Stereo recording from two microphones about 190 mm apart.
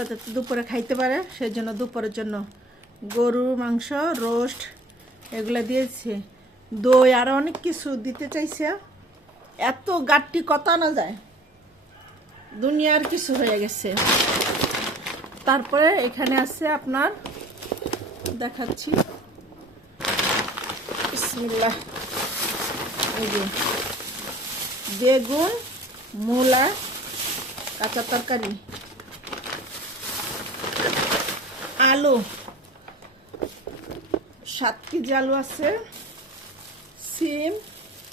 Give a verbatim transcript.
যাতে দুপুরে খাইতে পারে সেই জন্য দুপুরের জন্য গরুর মাংস রোস্ট এগুলা দিয়েছে, দই আরো অনেক কিছু দিতে চাইছে। এত গাট্টি কত আনা যায়, দুনিয়ার কিছু হয়ে গেছে। তারপরে এখানে আছে আপনার দেখাচ্ছি, বিসমিল্লাহ, এই যে বেগুন মূলা কাঁচা তরকারি, আলু সাত কেজি আলু আছে, সিম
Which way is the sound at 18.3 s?
20° right (ahead or behind).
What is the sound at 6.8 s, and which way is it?
Speech, centre (ahead or behind).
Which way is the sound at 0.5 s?
Centre (ahead or behind).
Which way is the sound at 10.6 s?
20° right (ahead or behind).